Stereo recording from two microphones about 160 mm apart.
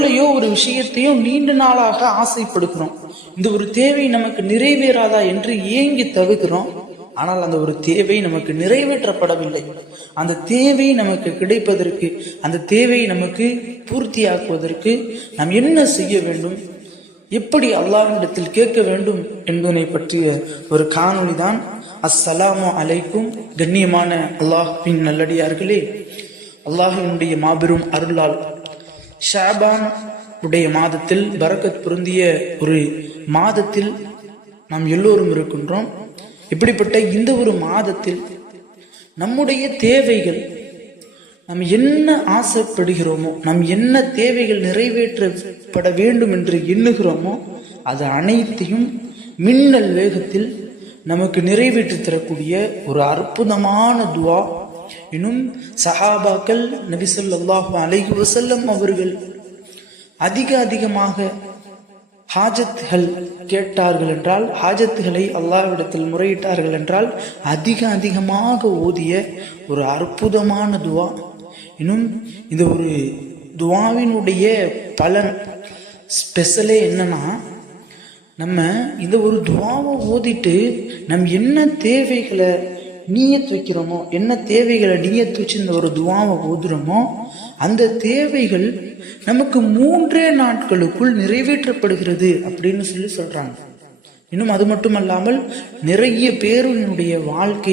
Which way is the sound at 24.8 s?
70° right (ahead or behind).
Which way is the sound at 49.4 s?
50° right (ahead or behind).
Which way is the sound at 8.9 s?
35° right (ahead or behind).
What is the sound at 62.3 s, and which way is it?
A man's voice, 45° right (ahead or behind).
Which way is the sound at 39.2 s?
50° right (ahead or behind).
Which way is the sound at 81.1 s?
75° right (ahead or behind).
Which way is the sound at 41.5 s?
55° right (ahead or behind).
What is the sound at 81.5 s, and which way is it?
A man's voice, 50° right (ahead or behind).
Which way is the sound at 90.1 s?
65° right (ahead or behind).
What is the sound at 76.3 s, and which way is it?
A woman's voice, 70° right (ahead or behind).